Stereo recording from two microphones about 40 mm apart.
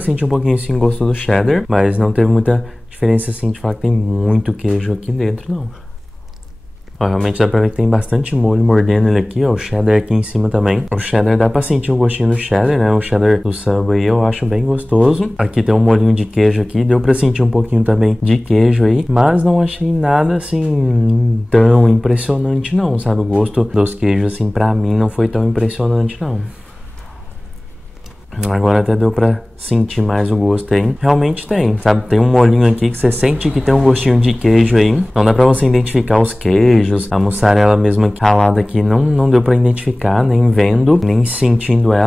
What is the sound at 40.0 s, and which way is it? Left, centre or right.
Speech, centre.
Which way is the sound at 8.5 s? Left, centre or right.
Centre.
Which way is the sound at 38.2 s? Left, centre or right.
Centre.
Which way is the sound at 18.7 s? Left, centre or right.
Centre.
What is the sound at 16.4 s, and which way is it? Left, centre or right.
Speech, centre.